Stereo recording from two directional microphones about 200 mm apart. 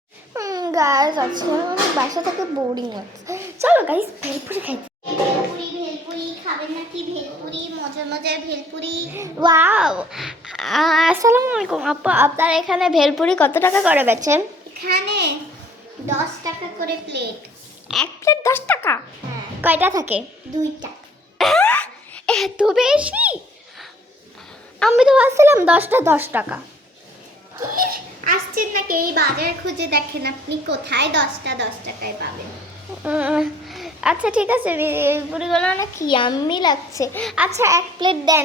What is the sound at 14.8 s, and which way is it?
A child's voice, 50° right (ahead or behind).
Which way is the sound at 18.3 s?
10° left (ahead or behind).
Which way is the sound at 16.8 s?
55° right (ahead or behind).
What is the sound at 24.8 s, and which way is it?
A woman's voice, centre (ahead or behind).